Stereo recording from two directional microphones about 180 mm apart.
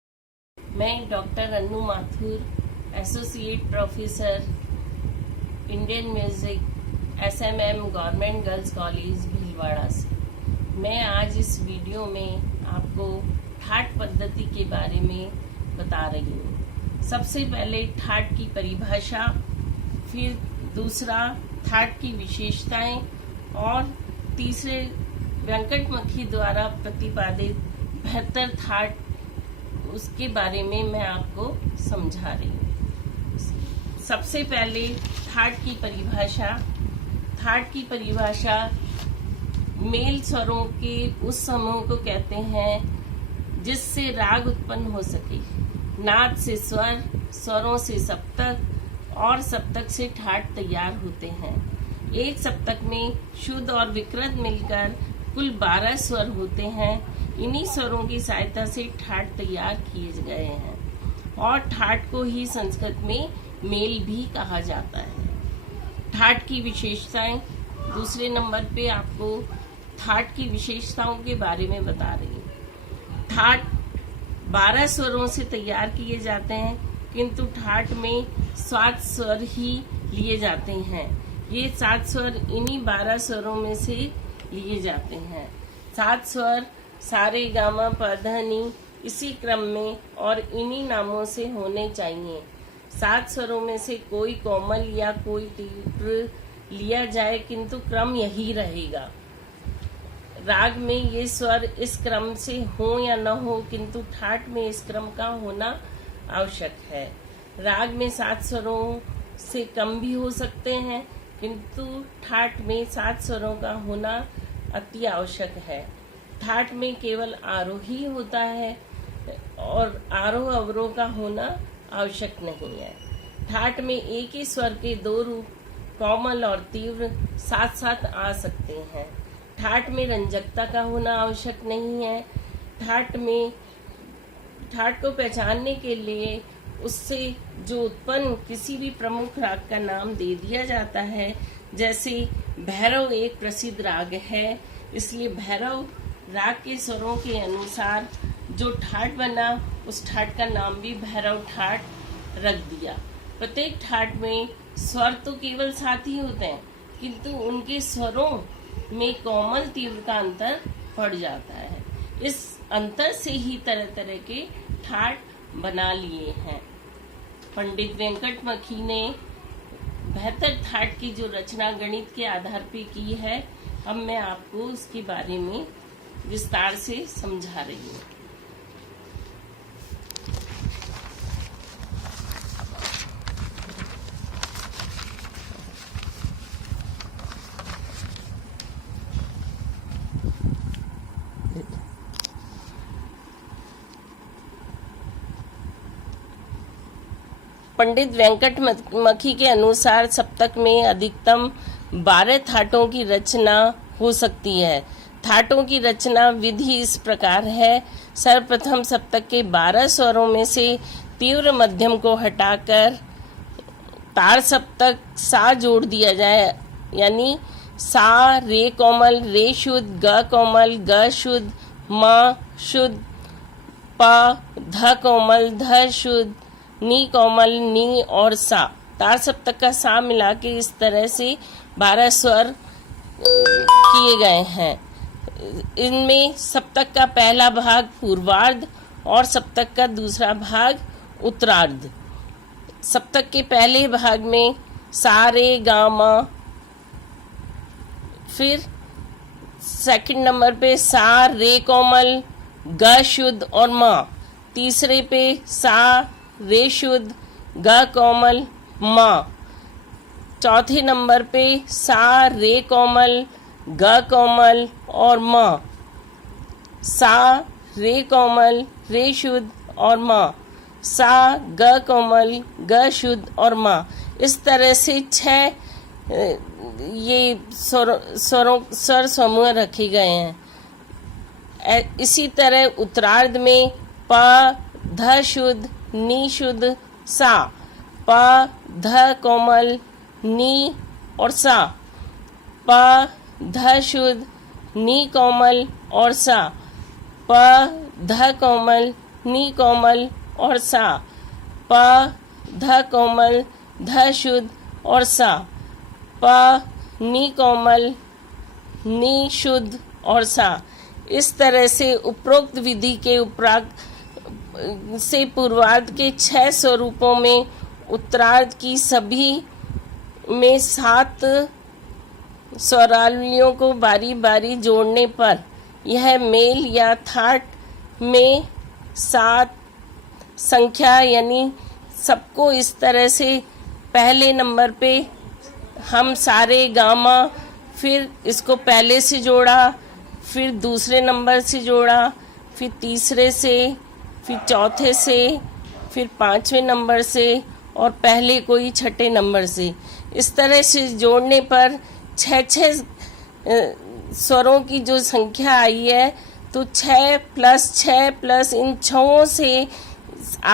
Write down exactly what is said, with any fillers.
मैं doctor Annu Mathur, associate professor Indian music, S M M government girls college Bhilwara से मैं आज इस वीडियो में आपको ठाट पद्धति के बारे में बता रही हूँ। सबसे पहले ठाट की परिभाषा, फिर दूसरा ठाट की विशेषताएं और तीसरे वेंकटमखी द्वारा प्रतिपादित बेहतर ठाट, उसके बारे में मैं आपको समझा रही हूँ। सबसे पहले ठाट की परिभाषा। ठाट की परिभाषा मेल स्वरों के उस समूह को कहते हैं जिससे राग उत्पन्न हो सके। नाद से स्वर, स्वरों से सप्तक और सप्तक से ठाट तैयार होते हैं। एक सप्तक में शुद्ध और विकृत मिलकर कुल बारह स्वर होते हैं। इन्हीं स्वरों की सहायता से ठाट तैयार किए गए हैं और ठाट को ही संस्कृत में मेल भी कहा जाता है। ठाट की विशेषताएं, दूसरे नंबर पे आपको ठाट की विशेषताओं के बारे में बता रही हूँ। ठाट बारह स्वरों से तैयार किए जाते हैं, किंतु ठाट में सात स्वर ही लिए जाते हैं। ये सात स्वर इन्हीं बारह स्वरों में से लिए जाते हैं। सात स्वर सारे गामा पधनी इसी क्रम में और इन्हीं नामों से होने चाहिए। सात स्वरों में से कोई कोमल या कोई तीव्र लिया जाए, किंतु क्रम यही रहेगा। राग में ये स्वर इस क्रम से हो या न हो, किंतु ठाट में इस क्रम का होना आवश्यक है। राग में सात स्वरों से कम भी हो सकते हैं, किंतु ठाट में सात स्वरों का होना अति आवश्यक है। ठाट में केवल आरोही होता है और आरोह अवरोह का होना आवश्यक नहीं है। ठाट में एक ही स्वर के दो रूप कोमल और तीव्र साथ साथ आ सकते हैं। ठाट में रंजकता का होना आवश्यक नहीं है। ठाट में ठाट को पहचानने के लिए उससे जो उत्पन्न किसी भी प्रमुख राग का नाम दे दिया जाता है। जैसे भैरव एक प्रसिद्ध राग है, इसलिए भैरव राग के स्वरों के अनुसार जो ठाट बना उस ठाट का नाम भी भैरव ठाट रख दिया। प्रत्येक ठाट में स्वर तो केवल सात ही होते हैं, किंतु उनके स्वरों में कोमल तीव्र का अंतर पड़ जाता है। इस अंतर से ही तरह तरह के ठाट बना लिए हैं। पंडित वेंकटमखी ने बेहतर ठाट की जो रचना गणित के आधार पे की है, अब मैं आपको उसके बारे में विस्तार से समझा रही हूँ। पंडित वेंकट मखी के अनुसार सप्तक में अधिकतम बारह थाटों की रचना हो सकती है। थाटों की रचना विधि इस प्रकार है। सर्वप्रथम सप्तक के बारह स्वरों में से तीव्र मध्यम को हटाकर तार सप्तक सा जोड़ दिया जाए, यानी सा, रे कोमल, रे शुद्ध, ग कोमल, ग शुद्ध, म शुद्ध, प, ध कोमल, ध शुद्ध, नी कोमल, नी और सा। तार सप्तक का सा मिला के इस तरह से बारह स्वर किए गए हैं। इनमें सप्तक का पहला भाग पूर्वार्ध और सप्तक का दूसरा भाग उत्तरार्ध। सप्तक के पहले भाग में सा रे गा मा, फिर सेकंड नंबर पे सा रे कोमल, ग शुद्ध और म। तीसरे पे सा रे शुद्ध, ग कोमल, म। चौथे नंबर पे सा रे कोमल, ग कोमल और म। सा रे कोमल, रे शुद्ध और म। सा ग कोमल, ग शुद्ध और म। इस तरह से छह ये स्वरों स्वर समूह रखे गए हैं। इसी तरह उत्तरार्ध में प, ध शुद्ध, नी शुद्ध, सा, प, ध कोमल, नी और सा, प, ध शुद्ध, नी कोमल और सा, प, ध कोमल, नी कोमल और सा, प, ध कोमल, ध शुद्ध और सा, प, नी कोमल, नी शुद्ध और सा। इस तरह से उपरोक्त विधि के उपराग से पूर्वार्ध के छह स्वरूपों में उत्तरार्ध की सभी में सात स्वरावलियों को बारी बारी जोड़ने पर यह मेल या थाट में सात संख्या, यानी सबको इस तरह से पहले नंबर पे हम सारे गामा, फिर इसको पहले से जोड़ा, फिर दूसरे नंबर से जोड़ा, फिर तीसरे से, फिर चौथे से, फिर पांचवें नंबर से और पहले कोई छठे नंबर से। इस तरह से जोड़ने पर छः छः स्वरों की जो संख्या आई है, तो छः प्लस छः प्लस इन छहों से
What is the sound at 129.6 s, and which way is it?
A woman's voice, 25° right (ahead or behind).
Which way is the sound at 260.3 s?
20° left (ahead or behind).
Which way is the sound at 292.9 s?
25° left (ahead or behind).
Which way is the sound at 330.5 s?
20° left (ahead or behind).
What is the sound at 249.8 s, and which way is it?
A woman's voice, 20° left (ahead or behind).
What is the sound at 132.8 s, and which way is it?
Speech, 30° right (ahead or behind).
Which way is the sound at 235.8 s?
20° left (ahead or behind).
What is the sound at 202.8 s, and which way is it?
A woman's voice, 20° left (ahead or behind).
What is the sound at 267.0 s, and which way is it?
A woman's voice, 20° left (ahead or behind).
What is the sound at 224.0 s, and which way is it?
A woman's voice, 20° left (ahead or behind).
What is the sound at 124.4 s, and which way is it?
A woman's voice, 20° right (ahead or behind).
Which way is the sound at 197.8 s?
15° left (ahead or behind).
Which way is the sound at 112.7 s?
20° right (ahead or behind).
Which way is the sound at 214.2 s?
20° left (ahead or behind).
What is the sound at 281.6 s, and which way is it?
A woman's voice, 20° left (ahead or behind).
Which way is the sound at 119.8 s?
30° right (ahead or behind).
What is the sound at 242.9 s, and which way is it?
Speech, 20° left (ahead or behind).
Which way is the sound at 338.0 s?
15° left (ahead or behind).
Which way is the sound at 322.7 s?
20° left (ahead or behind).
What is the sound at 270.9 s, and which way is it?
A woman's voice, 20° left (ahead or behind).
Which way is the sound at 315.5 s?
20° left (ahead or behind).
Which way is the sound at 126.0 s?
25° right (ahead or behind).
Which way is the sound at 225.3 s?
20° left (ahead or behind).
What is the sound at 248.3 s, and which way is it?
A woman's voice, 20° left (ahead or behind).